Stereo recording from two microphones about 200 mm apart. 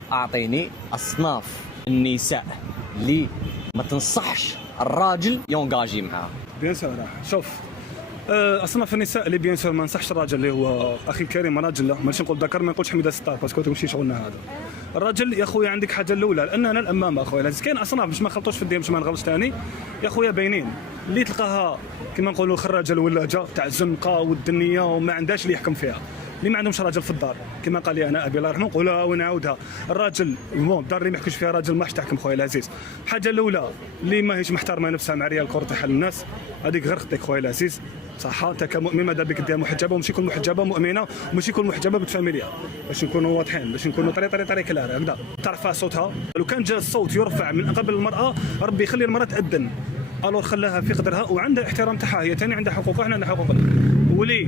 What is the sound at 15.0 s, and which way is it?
A man's voice, 55° left (ahead or behind).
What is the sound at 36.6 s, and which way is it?
Speech, 60° left (ahead or behind).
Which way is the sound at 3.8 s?
20° left (ahead or behind).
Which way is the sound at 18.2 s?
55° left (ahead or behind).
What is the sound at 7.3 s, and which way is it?
A man's voice, 50° left (ahead or behind).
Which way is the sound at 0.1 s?
15° left (ahead or behind).